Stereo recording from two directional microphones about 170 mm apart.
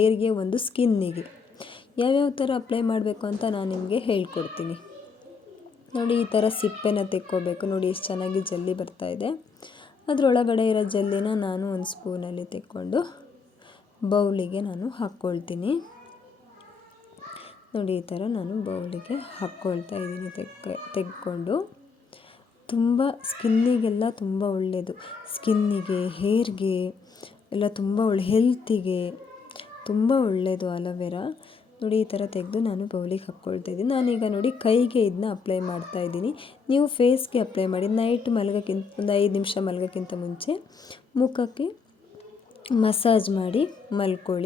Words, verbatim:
ಹೇರ್ಗೆ ಒಂದು ಸ್ಕಿನ್ನಿಗೆ ಯಾವ್ಯಾವ ಥರ ಅಪ್ಲೈ ಮಾಡಬೇಕು ಅಂತ ನಾನು ನಿಮಗೆ ಹೇಳ್ಕೊಡ್ತೀನಿ ನೋಡಿ. ಈ ಥರ ಸಿಪ್ಪೆನ ತೆಕ್ಕೋಬೇಕು ನೋಡಿ, ಎಷ್ಟು ಚೆನ್ನಾಗಿ ಜಲ್ಲಿ ಬರ್ತಾ ಇದೆ. ಅದರೊಳಗಡೆ ಇರೋ ಜಲ್ಲಿನ ನಾನು ಒಂದು ಸ್ಪೂನಲ್ಲಿ ತೆಕ್ಕೊಂಡು ಬೌಲಿಗೆ ನಾನು ಹಾಕ್ಕೊಳ್ತೀನಿ ನೋಡಿ. ಈ ಥರ ನಾನು ಬೌಲಿಗೆ ಹಾಕ್ಕೊಳ್ತಾ ಇದ್ದೀನಿ ತೆಕ್ಕ ತೆಕ್ಕೊಂಡು ತುಂಬ ಸ್ಕಿನ್ನಿಗೆಲ್ಲ ತುಂಬ ಒಳ್ಳೆಯದು. ಸ್ಕಿನ್ನಿಗೆ, ಹೇರ್ಗೆ ಎಲ್ಲ ತುಂಬ ಒಳ್ಳೆ, ಹೆಲ್ತಿಗೆ ತುಂಬ ಒಳ್ಳೆಯದು ಅಲೋವೆರಾ ನೋಡಿ. ಈ ಥರ ತೆಗೆದು ನಾನು ಬೌಲಿಗೆ ಹಾಕ್ಕೊಳ್ತಾ ಇದ್ದೀನಿ. ನಾನೀಗ ನೋಡಿ ಕೈಗೆ ಇದನ್ನ ಅಪ್ಲೈ ಮಾಡ್ತಾ ಇದ್ದೀನಿ. ನೀವು ಫೇಸ್ಗೆ ಅಪ್ಲೈ ಮಾಡಿ. ನೈಟ್ ಮಲಗೋಕ್ಕಿಂತ ಒಂದು ಐದು ನಿಮಿಷ ಮಲಗೋಕ್ಕಿಂತ ಮುಂಚೆ ಮುಖಕ್ಕೆ ಮಸಾಜ್ ಮಾಡಿ ಮಲ್ಕೊಳ್ಳಿ.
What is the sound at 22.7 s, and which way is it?
Speech, 30° left (ahead or behind).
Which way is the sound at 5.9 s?
30° left (ahead or behind).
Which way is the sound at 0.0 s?
30° left (ahead or behind).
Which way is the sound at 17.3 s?
35° left (ahead or behind).